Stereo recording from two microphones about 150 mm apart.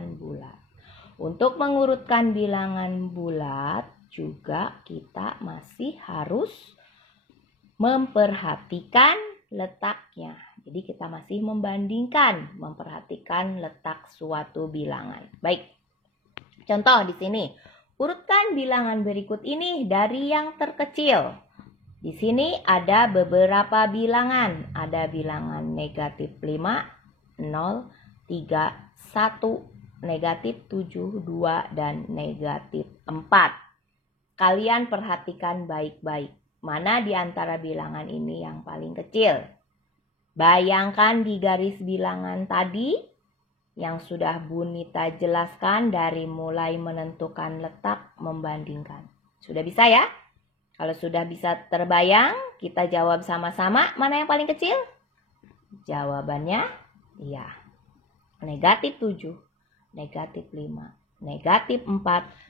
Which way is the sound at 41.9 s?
40° left (ahead or behind).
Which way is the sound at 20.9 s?
40° left (ahead or behind).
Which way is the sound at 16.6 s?
35° left (ahead or behind).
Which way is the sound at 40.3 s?
40° left (ahead or behind).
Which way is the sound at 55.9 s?
40° left (ahead or behind).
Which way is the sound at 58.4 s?
50° left (ahead or behind).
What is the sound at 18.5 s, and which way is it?
A woman's voice, 45° left (ahead or behind).